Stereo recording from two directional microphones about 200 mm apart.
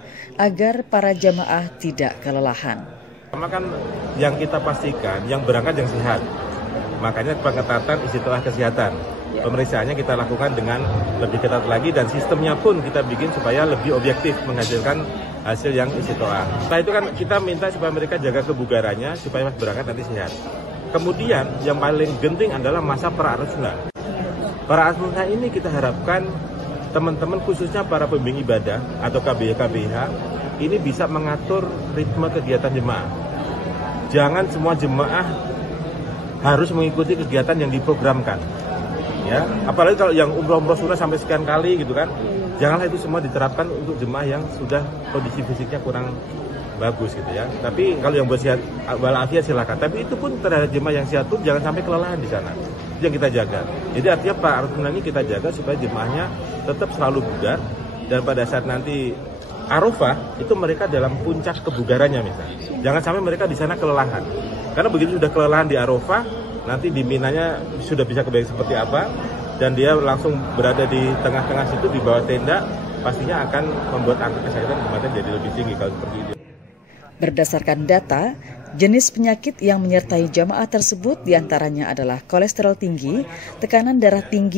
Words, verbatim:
agar para jamaah tidak kelelahan. Pertama kan yang kita pastikan, yang berangkat yang sehat. Makanya pengetatan istilah kesehatan. Pemeriksaannya kita lakukan dengan lebih ketat lagi dan sistemnya pun kita bikin supaya lebih objektif menghasilkan hasil yang istilah. Setelah itu kan kita minta supaya mereka jaga kebugarannya supaya pas berangkat nanti sehat. Kemudian yang paling genting adalah masa pra-arusna. Pra-arusna ini kita harapkan teman-teman khususnya para pembimbing ibadah atau K B H K B H ini bisa mengatur ritme kegiatan jemaah. Jangan semua jemaah harus mengikuti kegiatan yang diprogramkan. Ya, apalagi kalau yang umroh-umroh sunnah sampai sekian kali gitu kan. Janganlah itu semua diterapkan untuk jemaah yang sudah kondisi fisiknya kurang bagus gitu ya. Tapi kalau yang buat sehat walafiat silakan. Tapi itu pun terhadap jemaah yang sehat pun jangan sampai kelelahan di sana. Itu yang kita jaga. Jadi artinya Pak Arusna ini kita jaga supaya jemaahnya tetap selalu bugar dan pada saat nanti Arafah itu mereka dalam puncak kebugarannya misalnya. Jangan sampai mereka di sana kelelahan. Karena begitu sudah kelelahan di Arafah, nanti di Minanya sudah bisa kebayang seperti apa dan dia langsung berada di tengah-tengah situ di bawah tenda, pastinya akan membuat angka kesehatan kematian jadi lebih tinggi kalau seperti itu. Berdasarkan data, jenis penyakit yang menyertai jamaah tersebut diantaranya adalah kolesterol tinggi, tekanan darah tinggi,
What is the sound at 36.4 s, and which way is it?
A man's voice, 5° left (ahead or behind).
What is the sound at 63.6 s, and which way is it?
A man's voice, 5° left (ahead or behind).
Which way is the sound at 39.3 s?
5° left (ahead or behind).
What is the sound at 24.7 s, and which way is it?
A man's voice, 5° left (ahead or behind).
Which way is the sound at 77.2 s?
50° left (ahead or behind).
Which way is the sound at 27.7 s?
5° left (ahead or behind).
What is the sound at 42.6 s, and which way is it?
A man's voice, centre (ahead or behind).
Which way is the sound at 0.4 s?
45° left (ahead or behind).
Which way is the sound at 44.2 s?
5° left (ahead or behind).